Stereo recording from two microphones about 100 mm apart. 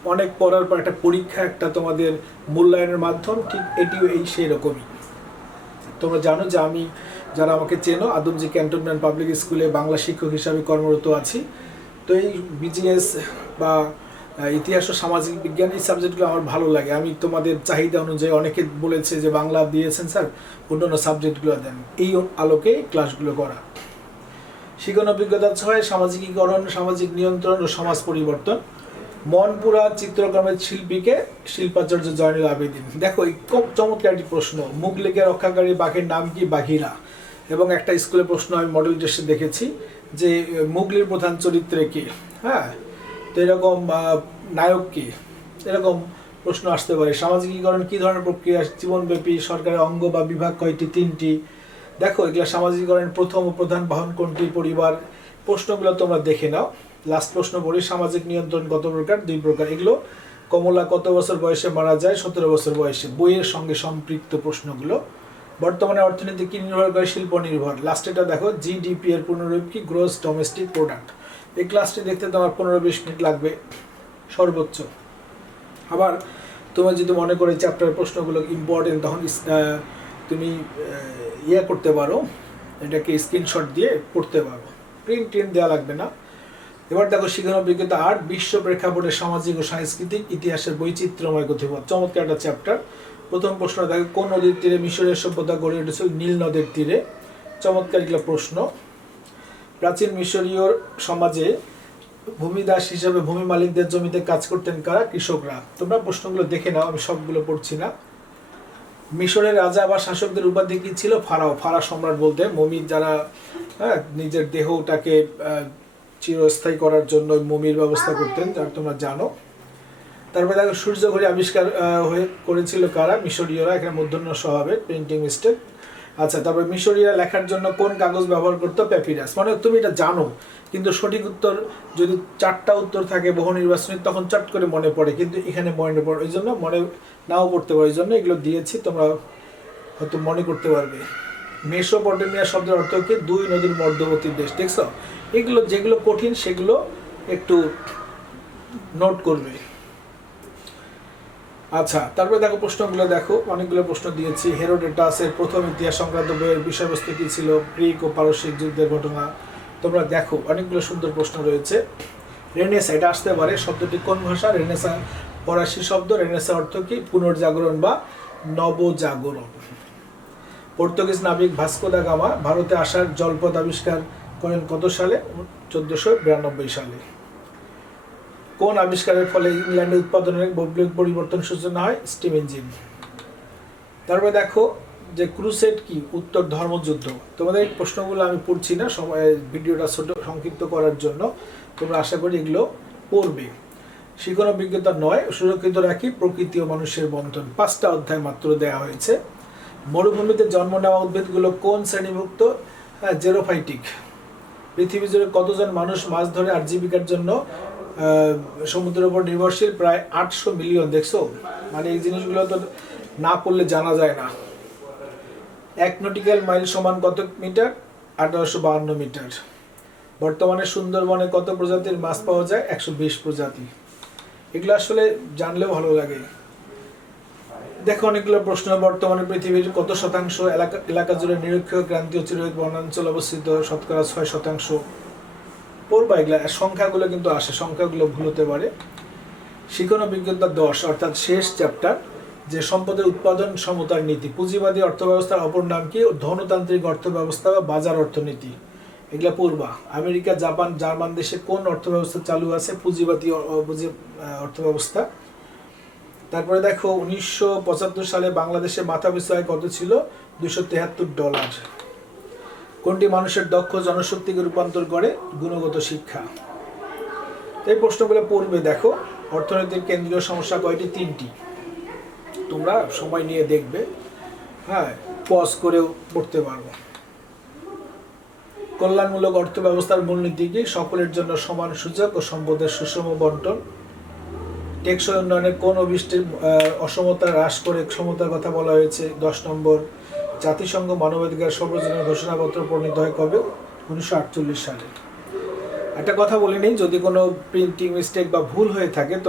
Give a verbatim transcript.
অনেক পড়ার পর একটা পরীক্ষা, একটা তোমাদের মূল্যায়নের মাধ্যম, ঠিক এটিও এই সেই রকমই। তোমরা জানো যে আমি, যারা আমাকে চেনো, আদমজী ক্যান্টনমেন্ট পাবলিক স্কুলে বাংলা শিক্ষক হিসাবে কর্মরত আছি। তো এই বিজিএস বা ইতিহাস ও সামাজিক বিজ্ঞান এই সাবজেক্টগুলো আমার ভালো লাগে। আমি তোমাদের চাহিদা অনুযায়ী, অনেকে বলেছে যে বাংলা দিয়েছেন স্যার, অন্যান্য সাবজেক্টগুলো দেন, এই আলোকে ক্লাসগুলো করা। শিক্ষণ অভিজ্ঞতা ছয়, সামাজিকীকরণ, সামাজিক নিয়ন্ত্রণ ও সমাজ পরিবর্তন। মনপুরা চিত্রকর্মের শিল্পীকে? শিল্পাচার্য জয়নুল আবেদিন। দেখো, এই খুব চমৎকার একটি প্রশ্ন। মুগলিকে রক্ষাকারী বাঘের নাম কি? বাঘিরা। এবং একটা স্কুলের প্রশ্ন আমি মডেল টেস্টে দেখেছি যে মুগলির প্রধান চরিত্রে কে, হ্যাঁ, তো এরকম নায়ক কে, এরকম প্রশ্ন আসতে পারে। সামাজিকীকরণ কী ধরনের প্রক্রিয়া? জীবনব্যাপী। সরকারের অঙ্গ বা বিভাগ কয়টি? তিনটি। দেখো, এগুলো সামাজিকীকরণের প্রথম ও প্রধান বাহন কোনটি? পরিবার। প্রশ্নগুলো তোমরা দেখে নাও। লাস্ট প্রশ্ন বলি, সামাজিক নিয়ন্ত্রণ কত প্রকার? দুই প্রকার। এগুলো কমলা কত বছর বয়সে মারা যায়? সতেরো বছর বয়সে। বইয়ের সঙ্গে সম্পৃক্ত প্রশ্নগুলো। বর্তমানে অর্থনীতি কি নির্ভর করে? শিল্প নির্ভর। লাস্টেটা দেখো, জিডিপি এর পুনরূপ কি? Gross domestic product. এই ক্লাসটি দেখতে তোমার পনেরো বিশ মিনিট লাগবে সর্বোচ্চ। আবার তোমার যদি মনে করে চ্যাপ্টারের প্রশ্নগুলো ইম্পর্টেন্ট, তখন তুমি ইয়ে করতে পারো, এটাকে স্ক্রিনশট দিয়ে পড়তে পারো, প্রিন্ট টিন দেওয়া লাগবে না। এবার দেখো, শিক্ষণ অভিজ্ঞতা আট, বিশ্ব প্রেক্ষাপটে সামাজিক ও সাংস্কৃতিক ইতিহাসের বৈচিত্র্যময় গতিপথ। চমৎকার একটা চ্যাপ্টার। প্রথম প্রশ্ন দেখো, কোন নদীর তীরে মিশরের সভ্যতা গড়ে উঠেছিল? নীল নদের তীরে। চমৎকার এগুলো প্রশ্ন। প্রাচীন মিশরীয় সমাজে ভূমিদাস হিসেবে ভূমি মালিকদের জমিতে কাজ করতেন কারা? কৃষকরা। তোমরা প্রশ্নগুলো দেখে নাও, আমি সবগুলো পড়ছি না। মিশরের রাজা বা শাসকদের উপাধি কি ছিল? ফারাও। ফারা সম্রাট বলতে মমির যারা, হ্যাঁ, নিজের দেহটাকে চিরস্থায়ী করার জন্য মমির ব্যবস্থা করতেন, যার তোমরা জানো। তারপরে দেখো, সূর্য ঘড়ি আবিষ্কার হয়ে করেছিল কারা? মিশরীয়রা। এখানে মূর্ধন্য স হবে, প্রিন্টিং মিস্টেক। আচ্ছা, তারপরে মিশরীয়রা লেখার জন্য কোন কাগজ ব্যবহার করতো? প্যাপিরাস। মানে তুমি এটা জানো, কিন্তু সঠিক উত্তর যদি চারটা উত্তর থাকে বহু নির্বাচনী, তখন চট করে মনে পড়ে, কিন্তু এখানে মনে পড়ে, ওই জন্য মনে নাও করতে পারে, ওই জন্য এগুলো দিয়েছি, তোমরা হয়তো মনে করতে পারবে। মেসোপটেমিয়া শব্দের অর্থ কি? দুই নদীর মধ্যবর্তী দেশ। দেখছো, এগুলো যেগুলো কঠিন সেগুলো একটু নোট করবে। আচ্ছা, তারপরে দেখো প্রশ্নগুলো দেখো, অনেকগুলো প্রশ্ন দিয়েছি। হেরোডোটাসের প্রথম ইতিহাস সংক্রান্ত বইয়ের বিষয়বস্তু কী ছিল? গ্রিক ও পারস্যিক যুদ্ধের ঘটনা। তোমরা দেখো, অনেকগুলো সুন্দর প্রশ্ন রয়েছে। রেনেসা, এটা আসতে পারে। শব্দটি কোন ভাষা? রেনেসা ফরাসি শব্দ। রেনেসা অর্থ কি? পুনর্জাগরণ বা নবজাগরণ। পর্তুগিজ নাবিক ভাস্কো দা গামা ভারতে আসার জলপথ আবিষ্কার করেন কত সালে? চোদ্দোশো বিরানব্বই সালে। কোন আবিষ্কারের ফলে ইংল্যান্ডে উৎপাদনের বৈপ্লবিক পরিবর্তন সূচনা হয়? Steam engine. তারপরে দেখো যে ক্রুসেড কি? উত্তর ধর্মযুদ্ধ। তোমাদের এই প্রশ্নগুলো আমি পড়ছি না, সময় ভিডিওটা ছোট সংক্ষিপ্ত করার জন্য, তোমরা আশা করি এগুলো পড়বে। শিক্ষণ অভিজ্ঞতা নয়, সুরক্ষিত রাখি প্রকৃতি ও মানুষের বন্ধন। পাঁচটা অধ্যায় মাত্র দেওয়া হয়েছে। মরুভূমিতে জন্ম নেওয়া উদ্ভিদগুলো কোন শ্রেণীভুক্ত? হ্যাঁ, জেরোফাইটিক। পৃথিবী জুড়ে কতজন মানুষ মাছ ধরে আর জীবিকার জন্য সমুদ্রের উপর নির্ভরশীল? প্রায় আটশো মিলিয়ন। দেখছো, মানে এই জিনিসগুলো তো না পড়লে জানা যায় না। এক নটিক্যাল মাইল সমান কত মিটার? আঠারোশো বাহান্ন মিটার। বর্তমানে সুন্দরবনে কত প্রজাতির মাছ পাওয়া যায়? একশো বিশ প্রজাতি। এগুলো আসলে জানলেও ভালো লাগে। দেখো, অনেকগুলো প্রশ্ন। বর্তমানে পৃথিবীর কত শতাংশ এলাকা এলাকা জুড়ে নিরক্ষীয় ক্রান্তীয় চিরহরিত বনাঞ্চল অবস্থিত? শতকরা ছয় শতাংশ। পড়বা এগুলা, সংখ্যাগুলো কিন্তু আসে, সংখ্যাগুলো ভুল হতে পারে। শিক্ষণ অভিজ্ঞতা দশ, অর্থাৎ শেষ চ্যাপ্টার, যে সম্পদের উৎপাদন সমতার নীতি। পুঁজিবাদী অর্থব্যবস্থার অপর নাম কি? ধনতান্ত্রিক অর্থব্যবস্থা বা বাজার অর্থনীতি। এগুলা পড়বা। আমেরিকা, জাপান, জার্মান দেশে কোন অর্থব্যবস্থা চালু আছে? পুঁজিবাদী অর্থব্যবস্থা। তারপরে দেখো, উনিশশো পঁচাত্তর সালে বাংলাদেশে মাথাপিছু আয় কত ছিল? দুশো তেহাত্তর ডলার। কোনটি মানুষের দক্ষ জনশক্তিকে রূপান্তর করে? গুণগত শিক্ষা। এই প্রশ্নগুলো পড়বে। দেখো, অর্থনীতির কেন্দ্রীয় সমস্যা কয়টি? তিনটি। তোমরা সময় নিয়ে দেখবে, হ্যাঁ, পজ করেও পড়তে পারবো। কল্যাণমূলক অর্থ ব্যবস্থার মূলনীতি কি? সকলের জন্য সমান সুযোগ ও সম্পদের সুষম বন্টন। টেকসই উন্নয়নের কোন অভিষ্টের অসমতা হ্রাস করে সমতার কথা বলা হয়েছে? দশ নম্বর। জাতিসংঘ মানবাধিকার সর্বজনীন ঘোষণাপত্র প্রণীত হয় কবে? উনিশশো আটচল্লিশ সালে। একটা কথা বলে নেই, যদি কোনো প্রিন্টিং মিস্টেক বা ভুল হয়ে থাকে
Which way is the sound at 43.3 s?
5° right (ahead or behind).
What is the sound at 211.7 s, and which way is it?
Speech, 10° right (ahead or behind).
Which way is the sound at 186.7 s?
20° right (ahead or behind).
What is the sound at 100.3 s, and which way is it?
Speech, 30° right (ahead or behind).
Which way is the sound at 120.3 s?
5° right (ahead or behind).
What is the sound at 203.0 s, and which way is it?
Speech, 5° right (ahead or behind).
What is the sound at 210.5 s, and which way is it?
Speech, 15° right (ahead or behind).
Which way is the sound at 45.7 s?
15° right (ahead or behind).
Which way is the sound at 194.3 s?
5° right (ahead or behind).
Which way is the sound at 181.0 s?
10° right (ahead or behind).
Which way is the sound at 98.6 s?
5° right (ahead or behind).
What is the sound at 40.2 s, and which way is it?
A man's voice, 5° right (ahead or behind).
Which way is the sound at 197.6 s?
20° right (ahead or behind).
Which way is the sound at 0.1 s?
15° right (ahead or behind).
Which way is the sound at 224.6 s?
15° right (ahead or behind).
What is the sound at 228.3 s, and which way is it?
Speech, 20° right (ahead or behind).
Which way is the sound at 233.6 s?
10° right (ahead or behind).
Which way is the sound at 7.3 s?
15° right (ahead or behind).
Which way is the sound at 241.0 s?
20° right (ahead or behind).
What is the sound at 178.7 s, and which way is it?
Speech, centre (ahead or behind).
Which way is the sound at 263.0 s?
5° right (ahead or behind).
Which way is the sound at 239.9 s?
5° right (ahead or behind).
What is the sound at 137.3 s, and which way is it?
Speech, 20° right (ahead or behind).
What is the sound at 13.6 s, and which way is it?
Speech, 20° right (ahead or behind).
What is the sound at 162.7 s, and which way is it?
Speech, 25° right (ahead or behind).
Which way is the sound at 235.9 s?
Centre (ahead or behind).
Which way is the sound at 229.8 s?
Centre (ahead or behind).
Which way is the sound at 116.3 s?
20° right (ahead or behind).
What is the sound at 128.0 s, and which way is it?
A man's voice, 5° right (ahead or behind).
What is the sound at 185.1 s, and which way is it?
Speech, centre (ahead or behind).